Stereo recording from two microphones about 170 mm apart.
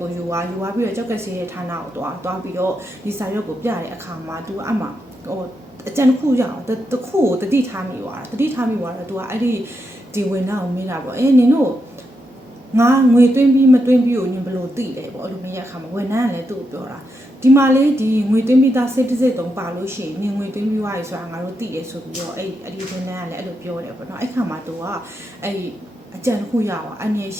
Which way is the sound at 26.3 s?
15° right (ahead or behind).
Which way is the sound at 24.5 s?
15° right (ahead or behind).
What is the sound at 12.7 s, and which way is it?
A woman's voice, 15° right (ahead or behind).